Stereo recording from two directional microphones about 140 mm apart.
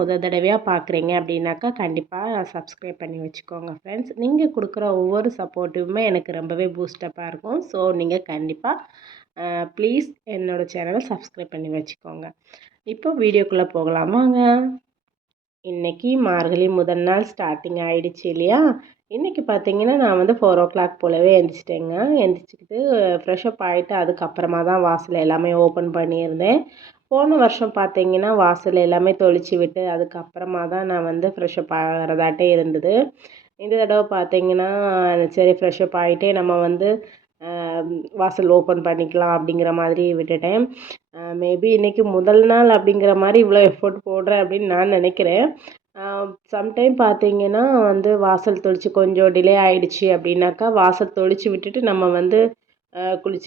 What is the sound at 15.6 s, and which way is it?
A woman's voice, 20° right (ahead or behind).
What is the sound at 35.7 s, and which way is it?
A woman's voice, 20° right (ahead or behind).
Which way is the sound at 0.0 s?
30° right (ahead or behind).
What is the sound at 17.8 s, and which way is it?
A woman's voice, 20° right (ahead or behind).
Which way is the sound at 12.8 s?
40° right (ahead or behind).